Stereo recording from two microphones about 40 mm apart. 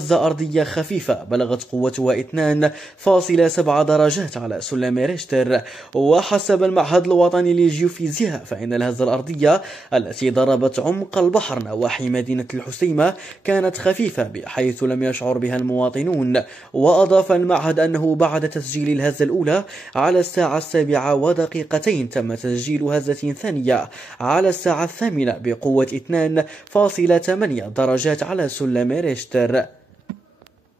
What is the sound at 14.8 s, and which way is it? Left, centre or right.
Speech, left.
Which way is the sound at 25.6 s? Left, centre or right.
Left.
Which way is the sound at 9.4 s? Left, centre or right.
Centre.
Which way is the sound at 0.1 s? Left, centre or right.
Centre.